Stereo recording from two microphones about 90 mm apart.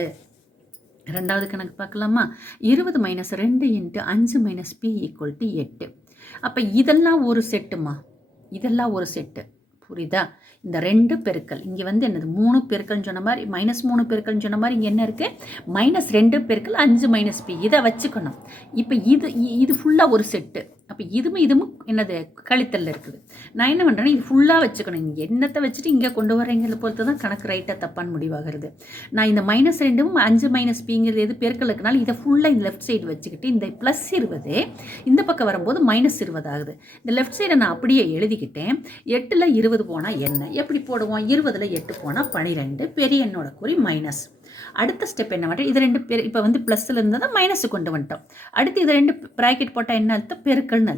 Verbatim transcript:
ரெண்டாவது கணக்கு பார்க்கலாமா? இருபது மைனஸ் ரெண்டு இன்ட்டு அஞ்சு மைனஸ் பி ஈக்குவல் டு எட்டு. அப்போ இதெல்லாம் ஒரு செட்டுமா, இதெல்லாம் ஒரு செட்டு, புரியுதா? இந்த ரெண்டு பெருக்கல் இங்கே வந்து என்னது மூணு பெருக்கல்னு சொன்ன மாதிரி, மைனஸ் மூணு பெருக்கல்னு சொன்ன மாதிரி இங்கே என்ன இருக்குது, மைனஸ் ரெண்டு பெருக்கல் அஞ்சு மைனஸ் பி, இதை வச்சுக்கணும். இப்போ இது இது ஃபுல்லாக ஒரு செட்டு. அப்போ இதுவும் இதுவும் என்னது கழித்தலில் இருக்குது. நான் என்ன பண்ணுறேன்னா இது ஃபுல்லாக வச்சுக்கணும். இங்கே எண்ணத்தை வச்சுட்டு இங்கே கொண்டு வரீங்களை பொறுத்து தான் கணக்கு ரைட்டாக தப்பான்னு முடிவாகிறது. நான் இந்த மைனஸ் ரெண்டும் அஞ்சு மைனஸ் பிங்கிறது எது பெருக்கலுக்குனால இதை ஃபுல்லாக இந்த லெஃப்ட் சைடு வச்சுக்கிட்டு இந்த ப்ளஸ் இருபது இந்த பக்கம் வரும்போது மைனஸ் இருபது ஆகுது. இந்த லெஃப்ட் சைடை நான் அப்படியே எழுதிக்கிட்டேன். எட்டில் இருபது போனால் என்ன, எப்படி போடுவோம்? இருபதில் எட்டு போனால் பன்னிரெண்டு, பெரிய எண்ணோட குறி மைனஸ். அடுத்த ஸ்டெப் என்ன பண்ணுறேன், இது ரெண்டு பேர் இப்போ வந்து ப்ளஸ்ஸில் இருந்தால் தான் மைனஸு கொண்டு வந்துட்டோம். அடுத்து இது ரெண்டு ப்ராக்கெட் போட்டால் என்ன அர்த்தம், பெருக்கல்னு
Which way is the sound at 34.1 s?
20° left (ahead or behind).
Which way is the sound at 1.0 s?
15° left (ahead or behind).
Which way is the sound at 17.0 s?
15° left (ahead or behind).